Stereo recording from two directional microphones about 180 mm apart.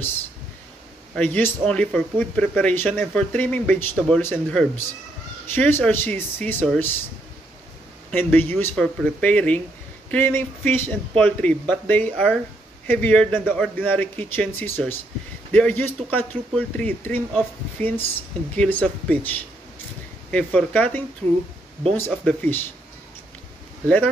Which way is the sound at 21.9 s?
10° left (ahead or behind).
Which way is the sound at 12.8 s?
10° left (ahead or behind).